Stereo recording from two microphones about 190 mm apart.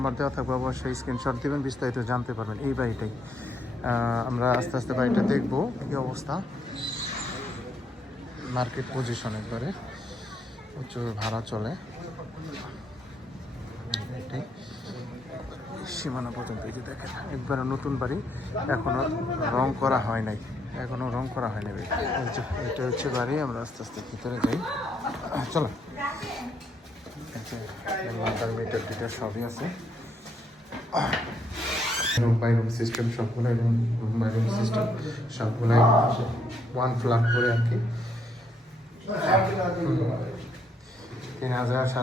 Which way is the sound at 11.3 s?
25° right (ahead or behind).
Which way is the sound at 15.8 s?
15° right (ahead or behind).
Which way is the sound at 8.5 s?
25° right (ahead or behind).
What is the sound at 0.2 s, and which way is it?
Speech, 15° right (ahead or behind).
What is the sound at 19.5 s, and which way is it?
Speech, 15° right (ahead or behind).